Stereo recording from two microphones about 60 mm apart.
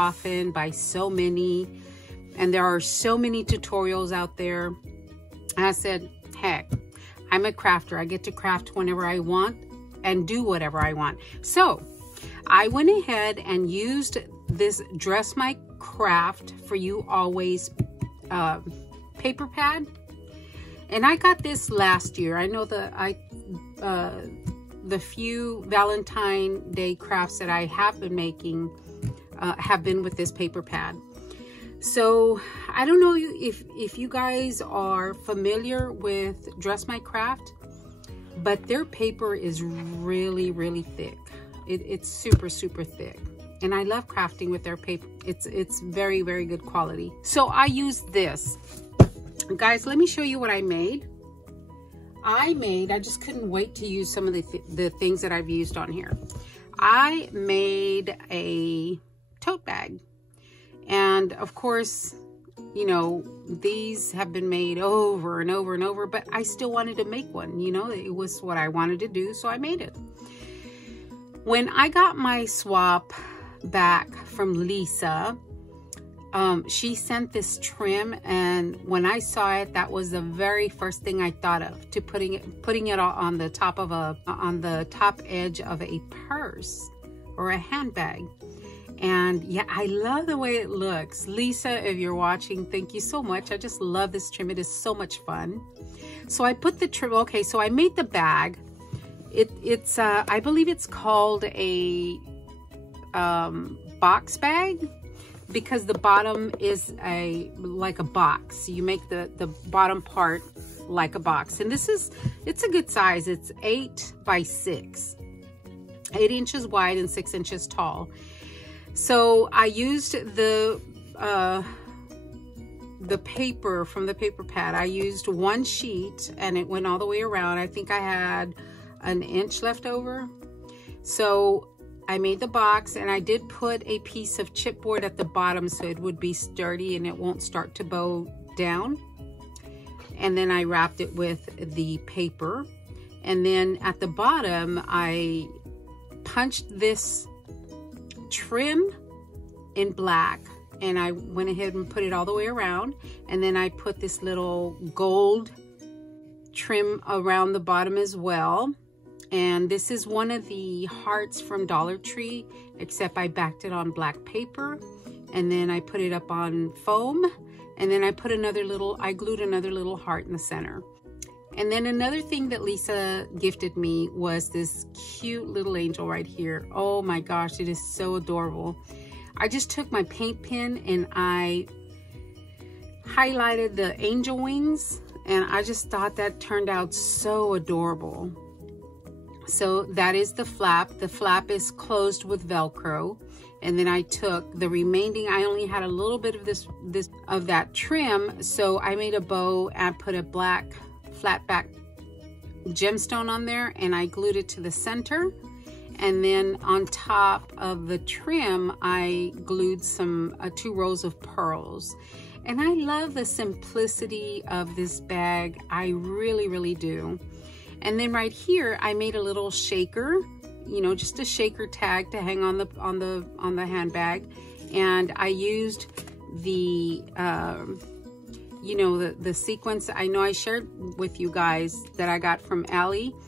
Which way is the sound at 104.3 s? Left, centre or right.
Centre.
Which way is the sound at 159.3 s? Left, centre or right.
Centre.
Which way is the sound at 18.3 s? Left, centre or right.
Centre.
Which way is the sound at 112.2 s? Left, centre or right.
Centre.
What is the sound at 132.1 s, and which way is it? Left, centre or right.
A woman's voice, centre.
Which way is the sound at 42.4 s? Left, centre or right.
Centre.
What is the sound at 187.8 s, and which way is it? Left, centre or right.
Speech, centre.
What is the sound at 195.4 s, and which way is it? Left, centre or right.
A woman's voice, left.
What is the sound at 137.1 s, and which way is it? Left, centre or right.
Speech, centre.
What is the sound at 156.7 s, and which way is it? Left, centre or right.
Speech, centre.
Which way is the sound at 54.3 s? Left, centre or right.
Left.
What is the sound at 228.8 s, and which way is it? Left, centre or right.
Speech, centre.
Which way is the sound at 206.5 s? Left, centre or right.
Centre.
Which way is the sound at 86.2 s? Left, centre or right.
Left.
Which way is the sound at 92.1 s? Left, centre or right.
Centre.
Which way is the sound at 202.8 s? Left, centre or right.
Centre.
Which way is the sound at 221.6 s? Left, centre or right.
Centre.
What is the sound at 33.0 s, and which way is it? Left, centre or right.
Speech, left.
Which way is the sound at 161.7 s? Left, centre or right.
Centre.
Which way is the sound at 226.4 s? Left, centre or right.
Centre.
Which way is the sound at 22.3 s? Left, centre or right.
Left.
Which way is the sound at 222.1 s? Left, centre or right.
Centre.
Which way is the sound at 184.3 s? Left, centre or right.
Centre.